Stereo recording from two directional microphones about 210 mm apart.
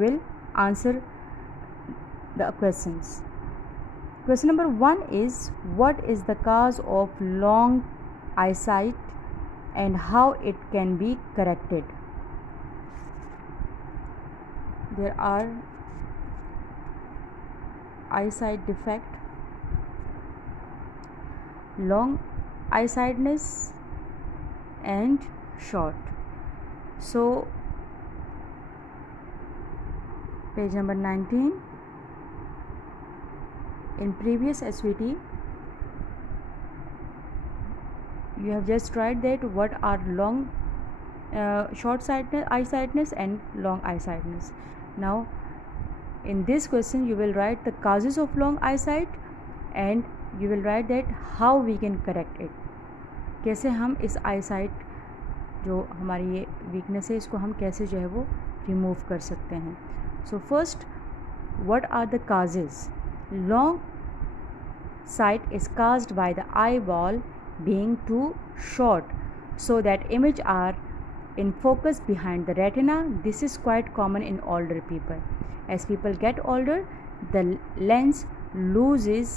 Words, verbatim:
will answer the questions. Question number one is, what is the cause of long eyesight and how it can be corrected? There are eyesight defect. Long eyesightness and short. So page number nineteen. In previous S V T you have just tried that what are long uh, short sightness, eyesightness and long eyesightness. Now in this question you will write the causes of long eyesight and you will write that how we can correct it. कैसे हम इस eyesight जो हमारी ये weakness है इसको हम कैसे जो है वो remove कर सकते हैं. So first, what are the causes? Long sight is caused by the eyeball being too short so that image are in focus behind the retina. This is quite common in older people. As people get older, the lens loses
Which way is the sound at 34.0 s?
10° left (ahead or behind).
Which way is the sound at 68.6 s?
5° right (ahead or behind).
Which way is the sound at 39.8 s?
Centre (ahead or behind).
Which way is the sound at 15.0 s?
15° left (ahead or behind).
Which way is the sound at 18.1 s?
20° left (ahead or behind).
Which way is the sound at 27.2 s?
15° right (ahead or behind).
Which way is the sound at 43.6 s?
Centre (ahead or behind).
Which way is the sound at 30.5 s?
10° left (ahead or behind).